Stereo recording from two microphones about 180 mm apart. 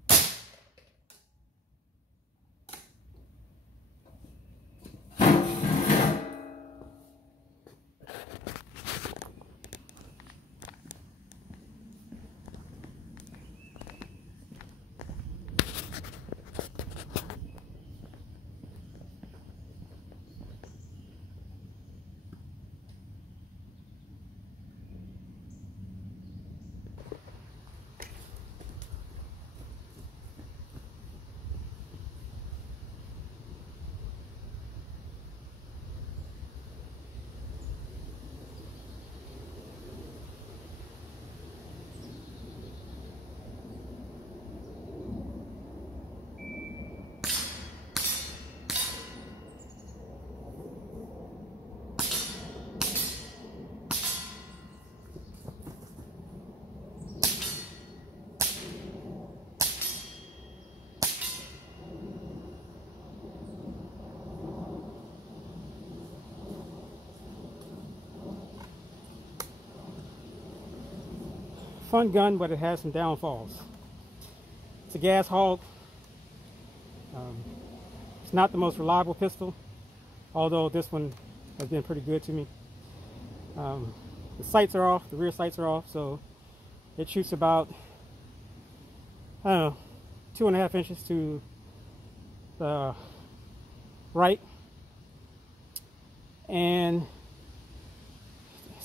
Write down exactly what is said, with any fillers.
Fun gun, but it has some downfalls. It's a gas hog. Um, it's not the most reliable pistol, although this one has been pretty good to me. Um, the sights are off, the rear sights are off, so it shoots about, I don't know, two and a half inches to the right. And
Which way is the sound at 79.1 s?
10° right (ahead or behind).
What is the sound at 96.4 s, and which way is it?
Speech, 10° right (ahead or behind).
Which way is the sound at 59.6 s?
15° right (ahead or behind).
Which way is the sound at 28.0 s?
50° right (ahead or behind).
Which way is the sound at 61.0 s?
20° right (ahead or behind).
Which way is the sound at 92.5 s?
10° right (ahead or behind).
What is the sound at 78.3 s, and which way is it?
Speech, 10° right (ahead or behind).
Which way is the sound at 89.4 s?
10° right (ahead or behind).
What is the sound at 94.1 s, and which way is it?
Speech, 10° right (ahead or behind).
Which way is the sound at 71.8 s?
15° right (ahead or behind).